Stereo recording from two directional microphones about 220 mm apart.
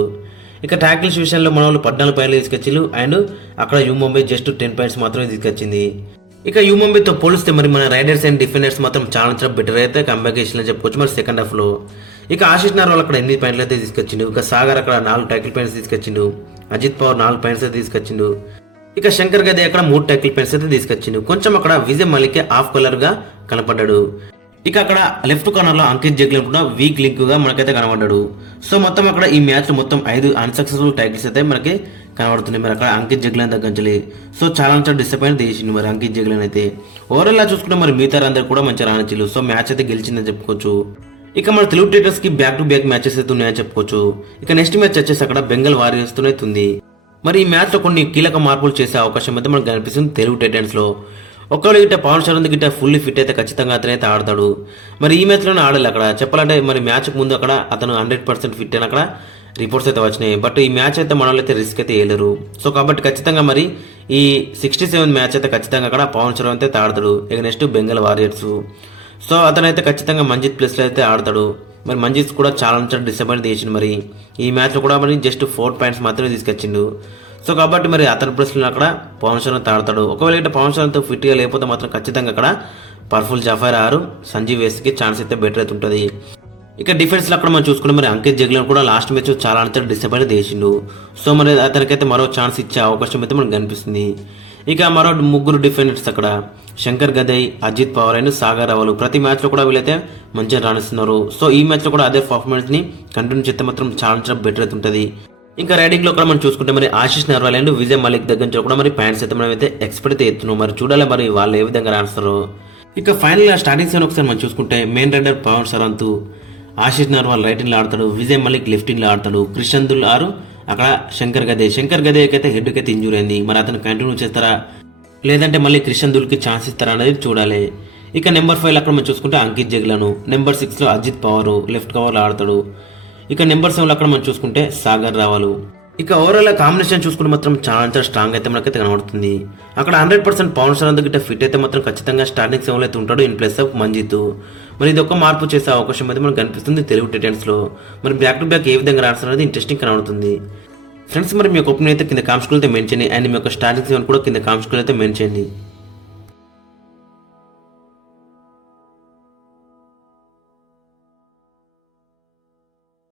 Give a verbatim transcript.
ఇక ట్యాకిల్స్ విషయంలో మన వాళ్ళు పద్నాలుగు పాయింట్లు తీసుకొచ్చిండ్రు అండ్ అక్కడ you Mumbai just ten points మాత్రమే తీసుకొచ్చింది. ఇక యూ ముంబైతో పోలిస్తే మరి మన రైడర్స్ అండ్ డిఫెండర్స్ మాత్రం చాలా చాలా బెటర్ అయితే కంబ్యాక్ చేసిందని చెప్పుకోవచ్చు మరి సెకండ్ హాఫ్లో. ఇక ఆశిష్ నార్వాల్ అక్కడ ఎనిమిది పాయింట్లు అయితే తీసుకొచ్చిండు. ఇక సాగర్ అక్కడ నాలుగు ట్యాకిల్ పాయింట్స్ తీసుకొచ్చిండు. అజిత్ పవార్ నాలుగు పాయింట్స్ అయితే తీసుకొచ్చిండు. ఇక శంకర్ గదే అక్కడ మూడు ట్యాకిల్ పాయింట్స్ అయితే తీసుకొచ్చిండు. కొంచెం అక్కడ విజయ్ మలిక్ ఆఫ్ కలర్ గా కనపడ్డాడు. ఇక అక్కడ లెఫ్ట్ కార్నర్ లో అంకిత్ జగ్లన్ కూడా వీక్ లింక్ గా మనకైతే కనబడ్డాడు. సో మొత్తం అక్కడ ఈ మ్యాచ్ లో మొత్తం ఐదు అన్సక్సెస్ఫుల్ ట్యాకిల్స్ అయితే మనకి కనబడుతున్నాయి మరి అక్కడ అంకిత్ జగ్లన్ దగ్గర. సో చాలా చాలా డిసప్పాయింట్ చేసిండు మరి అంకిత్ జగ్లన్ అయితే. ఓవరాల్ లా చూసుకుంటే మరి మిగతా అందరూ కూడా మంచిగా రానిచ్చిల్లు. సో మ్యాచ్ అయితే గెలిచిందని చెప్పుకోవచ్చు. ఇక మన తెలుగు టైటన్స్ కి బ్యాక్ టు బ్యాక్ మ్యాచెస్ అయితే ఉన్నాయని చెప్పుకోవచ్చు. ఇక నెక్స్ట్ మ్యాచ్ వచ్చేసి అక్కడ బెంగాల్ వారియర్స్ తో ఉంది. మరి ఈ మ్యాచ్ లో కొన్ని కీలక మార్పులు చేసే అవకాశం అయితే మనకు కనిపిస్తుంది తెలుగు టైటన్స్ లో. ఒకవేళ గిట్ట పవన్ శరణ్ గిట్ట ఫుల్లీ ఫిట్ అయితే ఖచ్చితంగా అతను అయితే ఆడతాడు. మరి ఈ మ్యాచ్ లోనే ఆడాలి. అక్కడ చెప్పాలంటే మరి మ్యాచ్ ముందు అక్కడ అతను హండ్రెడ్ పర్సెంట్ ఫిట్ అని అక్కడ రిపోర్ట్స్ అయితే వచ్చినాయి. బట్ ఈ మ్యాచ్ అయితే మన వాళ్ళు అయితే రిస్క్ అయితే వేయలేరు. సో కాబట్టి ఖచ్చితంగా మరి ఈ సిక్స్టీ సెవెన్ మ్యాచ్ అయితే ఖచ్చితంగా అక్కడ పవన్ శరణ్ అయితే ఆడతాడు. ఇక నెక్స్ట్ బెంగాల్ వారియర్స్. సో అతనైతే ఖచ్చితంగా మంజిత్ ప్లేస్లో అయితే ఆడతాడు. మరి మంజిత్ కూడా చాలా చాలా డిసప్పాయింట్ చేసిండు. మరి ఈ మ్యాచ్లో కూడా మరి జస్ట్ ఫోర్ పాయింట్స్ మాత్రమే తీసుకొచ్చిండు. సో కాబట్టి మరి అతని ప్లేస్లో అక్కడ పవన్ శరణ్ ఆడతాడు. ఒకవేళ అయితే పవన్ శరణ్తో ఫిట్గా లేకపోతే మాత్రం ఖచ్చితంగా అక్కడ పర్ఫుల్ జఫర్ ఆరు సంజీవ్ వేస్కి ఛాన్స్ అయితే బెటర్ అయితే ఉంటుంది. ఇక డిఫెన్స్లో అక్కడ మనం చూసుకుంటే మరి అంకిత్ జగ్లన్ కూడా లాస్ట్ మ్యాచ్ చాలా అంటే డిసప్పాయింట్ చేసిండు. సో మరి అతనికైతే మరో ఛాన్స్ ఇచ్చే అవకాశం అయితే మనకు కనిపిస్తుంది. ఇక మరో ముగ్గురు డిఫెండర్స్ అక్కడ శంకర్ గదయ్, అజిత్ పవార్ అండ్ సాగర్ రావులు ప్రతి మ్యాచ్లో కూడా వీళ్ళైతే మంచిగా రాణిస్తున్నారు. సో ఈ మ్యాచ్లో కూడా అదే పర్ఫార్మెన్స్ని కంటిన్యూ చేస్తే మాత్రం చాలా చాలా బెటర్ అయితే ఉంటుంది. ఇంకా రైడింగ్లో కూడా మనం చూసుకుంటే మరి ఆశిష్ నార్వాల్ అండ్ విజయ్ మలిక్ దగ్గర నుంచి కూడా మరి పాయింట్స్ అయితే మనం అయితే ఎక్స్పెక్ట్ అయితే ఎత్తున్నాం. మరి చూడాలి మరి వాళ్ళు ఏ విధంగా రాణిస్తారో. ఇక ఫైనల్గా స్టార్టింగ్ సెవెన్ ఒకసారి మనం చూసుకుంటే main rider Pawan Sharan, Ashish Narwal right ఇన్లో ఆడతాడు, విజయ్ మలిక్ లెఫ్ట్ ఇన్లో ఆడతాడు, క్రిషన్ దుల్ ఆరు అక్కడ శంకర్ గదే శంకర్ గదేకి అయితే హెడ్కి అయితే ఇంజూరీ అయింది. మరి అతను కంటిన్యూ చేస్తారా లేదంటే మళ్ళీ క్రిషన్ దుల్కి ఛాన్స్ ఇస్తారా అనేది చూడాలి. ఇక నెంబర్ ఫైవ్ అక్కడ మనం చూసుకుంటే అంకిత్ జగ్లను, నెంబర్ సిక్స్లో అజిత్ పవార్ లెఫ్ట్ కవర్లో ఆడతాడు. ఇక నెంబర్ సెవెన్లో అక్కడ మనం చూసుకుంటే సాగర్ రావాలు. ఇక ఓవరాల్ కాంబినేషన్ చూసుకుంటే మాత్రం చాలా చాలా స్ట్రాంగ్ అయితే మనకైతే కనబడుతుంది. అక్కడ హండ్రెడ్ పర్సెంట్ పవన్ శరణ్ గిట్ట ఫిట్ అయితే మాత్రం ఖచ్చితంగా స్టార్టింగ్ సెవెన్లో అయితే ఉంటాడు ఇన్ ప్లేస్ ఆఫ్ మంజిత్. మరి ఇది ఒక్క మార్పు చేసే అవకాశం అయితే మనకు కనిపిస్తుంది తెలుగు టైటన్స్లో. మరి బ్యాక్ టు బ్యాక్ ఏ విధంగా రాస్తారు అనేది ఇంట్రెస్టింగ్ కనబడుతుంది. ఫ్రెండ్స్ మరి మీ యొక్క ఒపీనియన్ అయితే కింద కామెంట్స్లో అయితే మెన్షన్ చేయండి అండ్ మీ యొక్క స్టార్టింగ్ సెవెన్ కూడా కింద కామెంట్స్లో అయితే మెన్షన్ చేయండి.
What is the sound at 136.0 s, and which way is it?
A man's voice, 40° right (ahead or behind).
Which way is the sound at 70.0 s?
30° right (ahead or behind).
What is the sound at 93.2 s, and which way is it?
Speech, 30° right (ahead or behind).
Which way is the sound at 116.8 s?
30° right (ahead or behind).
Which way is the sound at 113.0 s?
40° right (ahead or behind).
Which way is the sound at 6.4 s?
50° right (ahead or behind).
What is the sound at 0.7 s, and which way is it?
A man's voice, 35° right (ahead or behind).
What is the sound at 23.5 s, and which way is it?
A man's voice, 45° right (ahead or behind).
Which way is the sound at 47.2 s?
40° right (ahead or behind).